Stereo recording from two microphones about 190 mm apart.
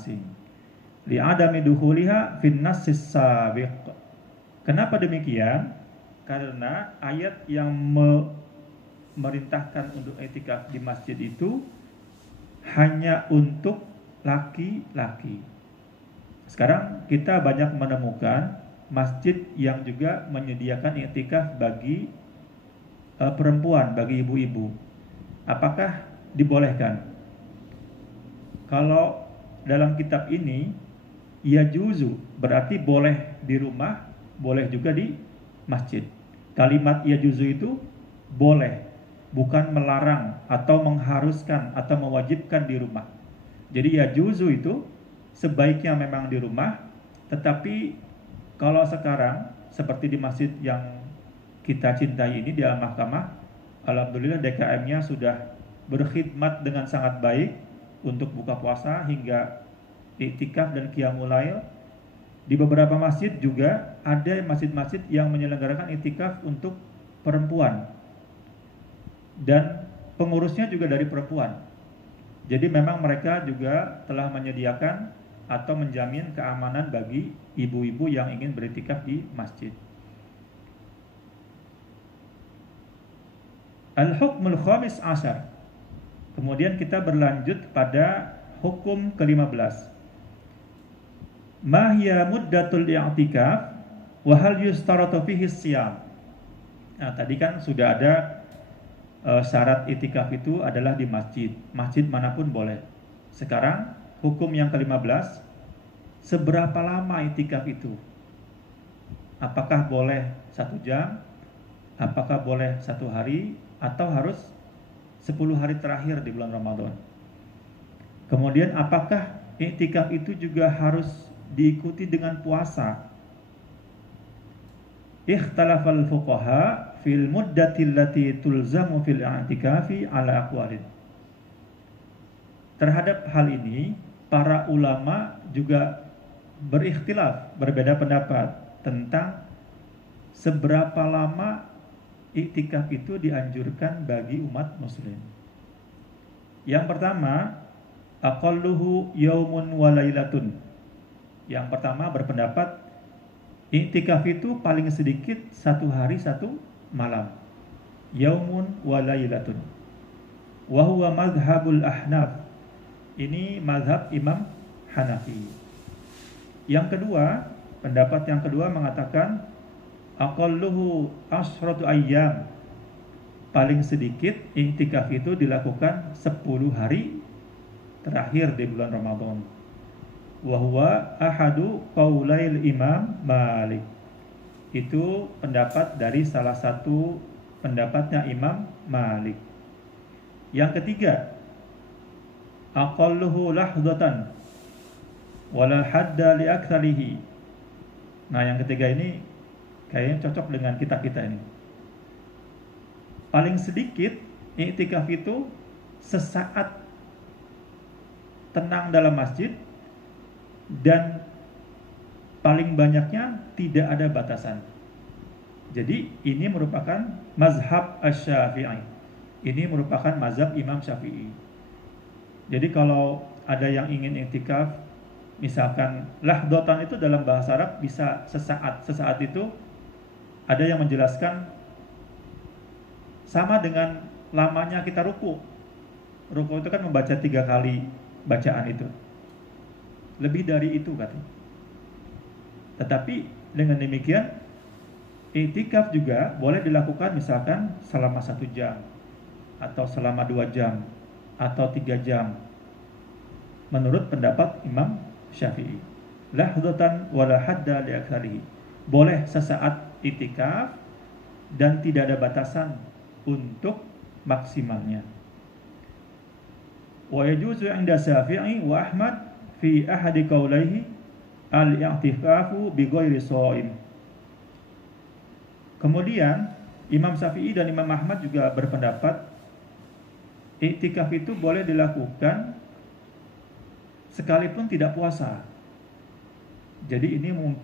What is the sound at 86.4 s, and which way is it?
Speech, 60° left (ahead or behind).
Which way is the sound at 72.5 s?
60° left (ahead or behind).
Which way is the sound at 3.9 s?
65° left (ahead or behind).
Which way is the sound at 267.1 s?
60° left (ahead or behind).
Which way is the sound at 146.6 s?
60° left (ahead or behind).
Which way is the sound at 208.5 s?
60° left (ahead or behind).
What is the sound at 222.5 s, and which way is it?
Speech, 60° left (ahead or behind).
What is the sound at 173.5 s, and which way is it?
Speech, 60° left (ahead or behind).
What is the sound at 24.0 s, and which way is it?
A man's voice, 60° left (ahead or behind).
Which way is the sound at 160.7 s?
60° left (ahead or behind).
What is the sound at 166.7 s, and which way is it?
Speech, 60° left (ahead or behind).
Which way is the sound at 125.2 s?
60° left (ahead or behind).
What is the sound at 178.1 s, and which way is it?
Speech, 60° left (ahead or behind).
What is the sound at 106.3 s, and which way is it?
Speech, 60° left (ahead or behind).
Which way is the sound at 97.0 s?
60° left (ahead or behind).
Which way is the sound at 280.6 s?
60° left (ahead or behind).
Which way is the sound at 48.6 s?
60° left (ahead or behind).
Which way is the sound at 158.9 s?
60° left (ahead or behind).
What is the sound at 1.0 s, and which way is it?
Speech, 60° left (ahead or behind).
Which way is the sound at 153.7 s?
60° left (ahead or behind).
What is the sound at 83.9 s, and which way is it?
Speech, 60° left (ahead or behind).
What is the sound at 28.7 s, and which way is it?
A man's voice, 60° left (ahead or behind).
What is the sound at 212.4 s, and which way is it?
Speech, 60° left (ahead or behind).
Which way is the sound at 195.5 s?
60° left (ahead or behind).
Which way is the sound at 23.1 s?
60° left (ahead or behind).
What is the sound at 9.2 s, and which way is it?
Speech, 60° left (ahead or behind).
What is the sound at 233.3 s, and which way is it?
Speech, 60° left (ahead or behind).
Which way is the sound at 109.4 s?
60° left (ahead or behind).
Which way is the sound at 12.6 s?
60° left (ahead or behind).